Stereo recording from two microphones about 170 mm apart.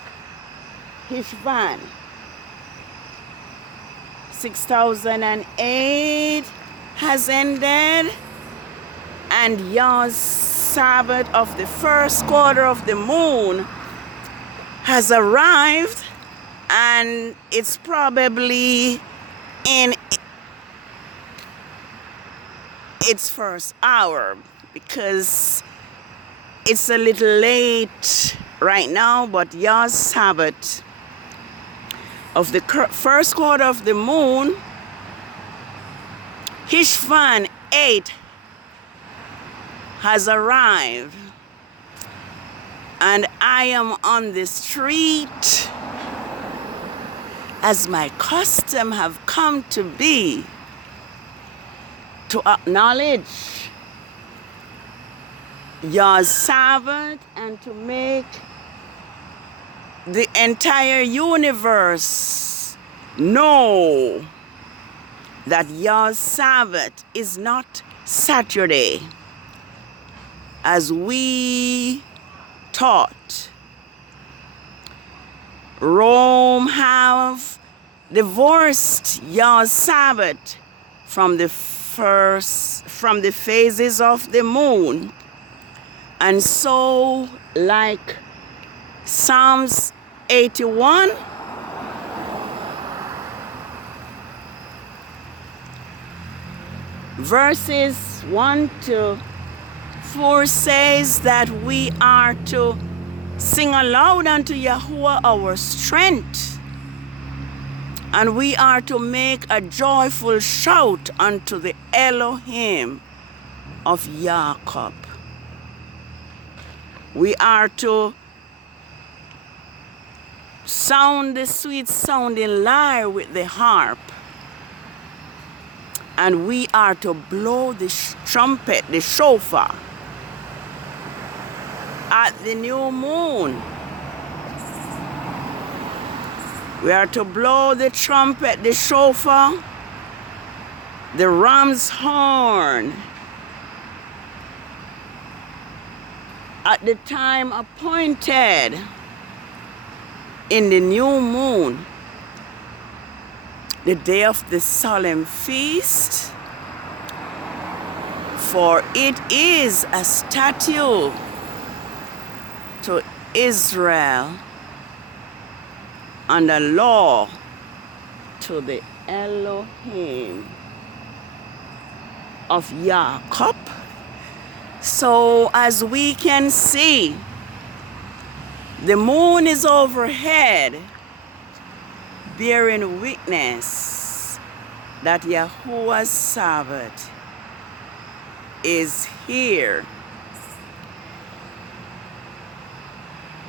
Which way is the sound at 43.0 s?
25° right (ahead or behind).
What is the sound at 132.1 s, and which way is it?
Speech, 30° right (ahead or behind).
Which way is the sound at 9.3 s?
25° right (ahead or behind).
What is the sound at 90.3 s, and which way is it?
A woman's voice, 40° right (ahead or behind).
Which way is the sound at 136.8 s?
35° right (ahead or behind).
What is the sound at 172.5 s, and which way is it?
Speech, 35° right (ahead or behind).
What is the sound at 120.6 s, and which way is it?
Speech, 35° right (ahead or behind).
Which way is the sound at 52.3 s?
30° right (ahead or behind).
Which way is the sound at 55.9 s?
25° right (ahead or behind).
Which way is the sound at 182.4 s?
40° right (ahead or behind).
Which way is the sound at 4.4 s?
30° right (ahead or behind).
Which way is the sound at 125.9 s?
35° right (ahead or behind).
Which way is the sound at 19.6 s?
20° right (ahead or behind).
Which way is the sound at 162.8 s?
30° right (ahead or behind).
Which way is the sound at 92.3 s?
30° right (ahead or behind).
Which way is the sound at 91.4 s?
20° left (ahead or behind).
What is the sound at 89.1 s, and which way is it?
Speech, 25° right (ahead or behind).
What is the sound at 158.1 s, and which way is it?
Speech, 30° right (ahead or behind).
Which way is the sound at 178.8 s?
25° right (ahead or behind).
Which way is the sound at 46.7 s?
30° right (ahead or behind).